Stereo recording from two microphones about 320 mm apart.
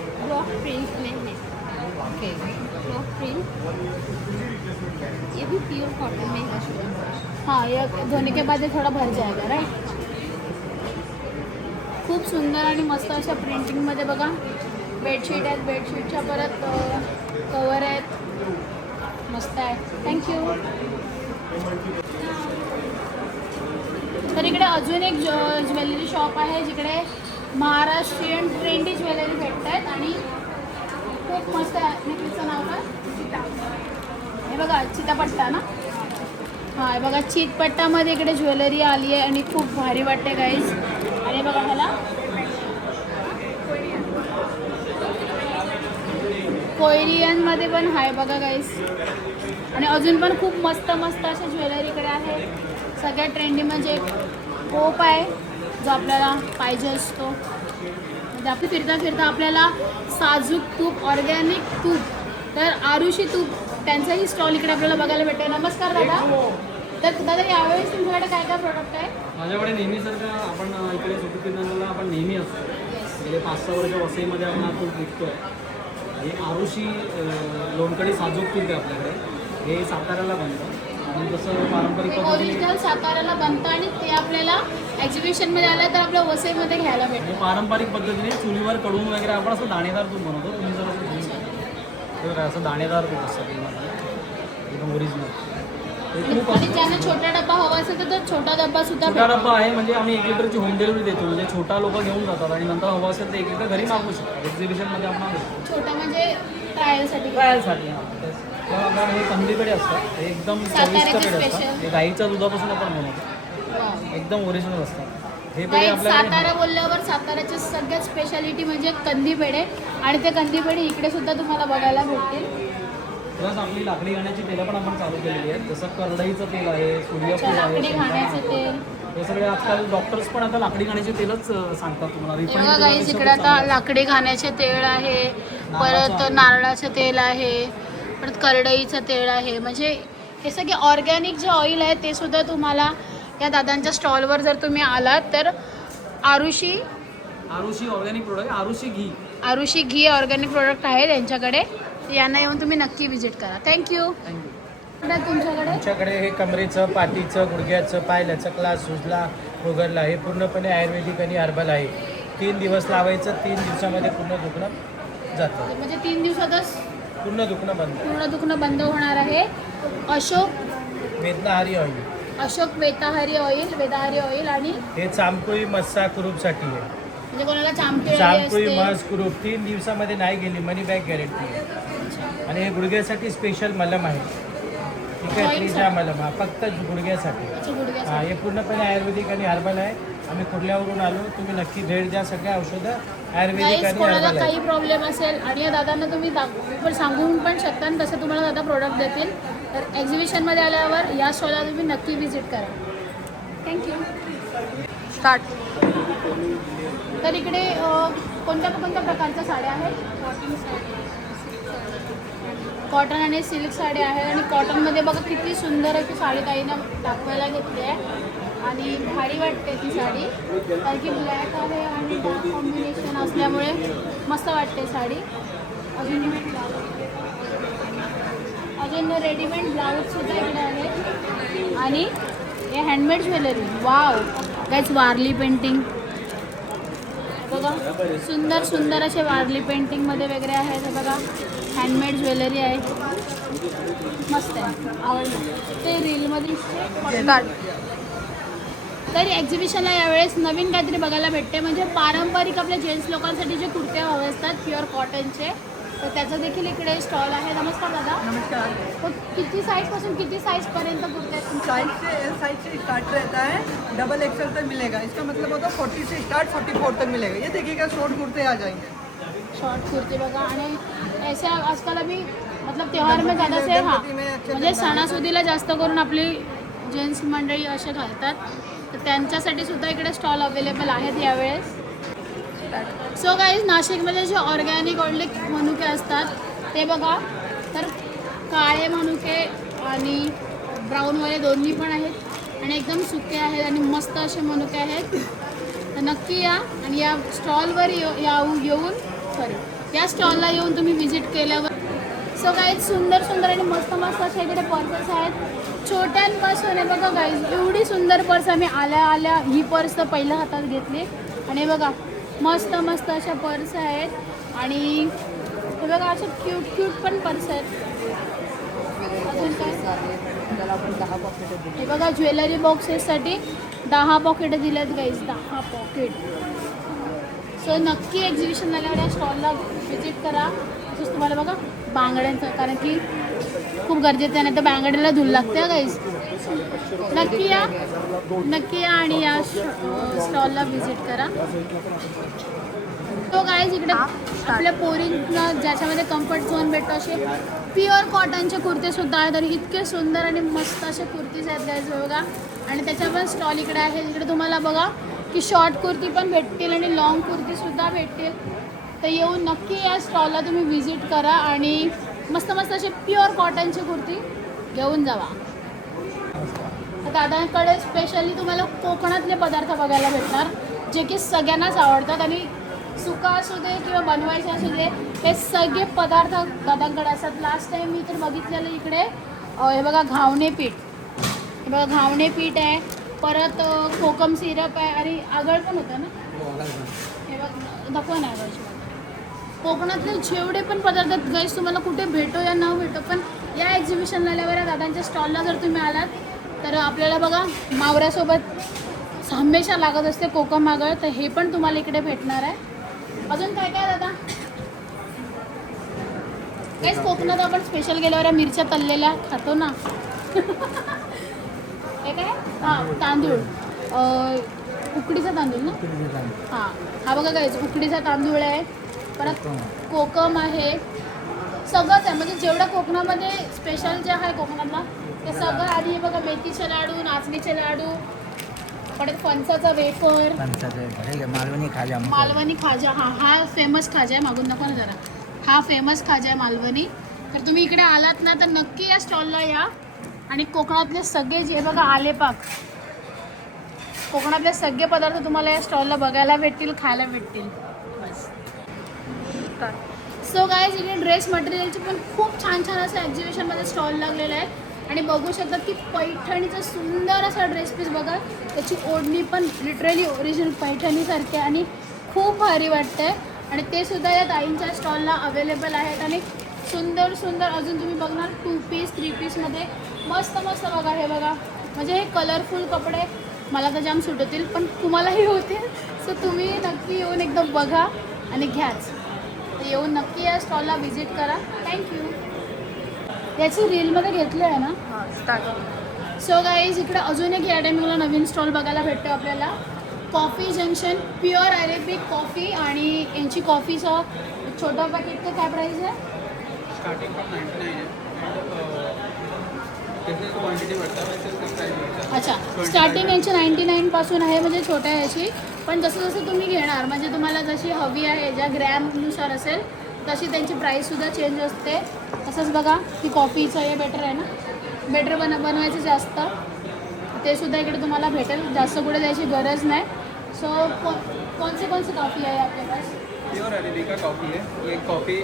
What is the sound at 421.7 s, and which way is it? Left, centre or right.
Speech, centre.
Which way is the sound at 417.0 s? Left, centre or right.
Centre.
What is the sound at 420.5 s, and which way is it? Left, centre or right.
Speech, centre.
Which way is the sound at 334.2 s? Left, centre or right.
Centre.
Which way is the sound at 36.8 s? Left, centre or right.
Centre.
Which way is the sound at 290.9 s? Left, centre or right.
Centre.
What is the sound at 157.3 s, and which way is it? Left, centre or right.
A woman's voice, centre.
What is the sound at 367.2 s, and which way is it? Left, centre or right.
A woman's voice, centre.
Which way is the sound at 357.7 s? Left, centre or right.
Right.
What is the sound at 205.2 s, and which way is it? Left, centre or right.
A woman's voice, centre.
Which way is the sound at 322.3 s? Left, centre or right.
Centre.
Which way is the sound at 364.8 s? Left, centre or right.
Centre.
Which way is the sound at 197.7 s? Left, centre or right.
Centre.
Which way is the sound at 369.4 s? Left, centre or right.
Centre.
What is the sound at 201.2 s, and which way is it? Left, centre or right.
A woman's voice, centre.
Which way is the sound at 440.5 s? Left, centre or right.
Centre.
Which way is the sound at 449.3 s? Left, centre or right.
Centre.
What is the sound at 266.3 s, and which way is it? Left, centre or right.
A woman's voice, centre.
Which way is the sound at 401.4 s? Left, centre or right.
Centre.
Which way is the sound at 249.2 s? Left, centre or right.
Centre.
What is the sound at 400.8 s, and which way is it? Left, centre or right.
A woman's voice, centre.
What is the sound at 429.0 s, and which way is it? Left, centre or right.
Speech, right.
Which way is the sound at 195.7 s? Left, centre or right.
Centre.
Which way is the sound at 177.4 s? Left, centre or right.
Right.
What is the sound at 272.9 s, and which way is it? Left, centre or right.
A woman's voice, centre.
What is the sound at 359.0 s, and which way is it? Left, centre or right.
A woman's voice, centre.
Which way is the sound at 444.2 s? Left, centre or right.
Centre.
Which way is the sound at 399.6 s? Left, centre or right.
Centre.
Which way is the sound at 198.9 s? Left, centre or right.
Centre.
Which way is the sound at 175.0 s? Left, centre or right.
Centre.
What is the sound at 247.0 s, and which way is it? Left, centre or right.
A woman's voice, centre.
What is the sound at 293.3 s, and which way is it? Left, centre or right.
A child's voice, centre.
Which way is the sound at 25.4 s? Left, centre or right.
Centre.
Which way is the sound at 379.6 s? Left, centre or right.
Centre.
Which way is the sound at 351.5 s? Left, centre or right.
Centre.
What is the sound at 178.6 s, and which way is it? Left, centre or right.
Speech, centre.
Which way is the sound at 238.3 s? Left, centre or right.
Centre.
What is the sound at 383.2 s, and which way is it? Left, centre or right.
A woman's voice, right.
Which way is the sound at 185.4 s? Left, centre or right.
Centre.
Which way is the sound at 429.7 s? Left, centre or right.
Right.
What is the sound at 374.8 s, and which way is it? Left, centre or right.
A woman's voice, centre.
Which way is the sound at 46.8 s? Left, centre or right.
Centre.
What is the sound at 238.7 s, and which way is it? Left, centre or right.
A woman's voice, centre.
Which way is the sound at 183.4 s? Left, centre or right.
Centre.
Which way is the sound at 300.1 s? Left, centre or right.
Centre.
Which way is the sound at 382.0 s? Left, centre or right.
Right.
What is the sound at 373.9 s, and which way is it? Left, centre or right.
A woman's voice, centre.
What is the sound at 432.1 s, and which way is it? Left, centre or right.
A woman's voice, right.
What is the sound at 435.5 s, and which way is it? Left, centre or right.
A woman's voice, right.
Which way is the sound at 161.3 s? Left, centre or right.
Centre.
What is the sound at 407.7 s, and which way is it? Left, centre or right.
Speech, centre.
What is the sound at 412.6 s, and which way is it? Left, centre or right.
Speech, centre.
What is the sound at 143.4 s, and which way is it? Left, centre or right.
A woman's voice, centre.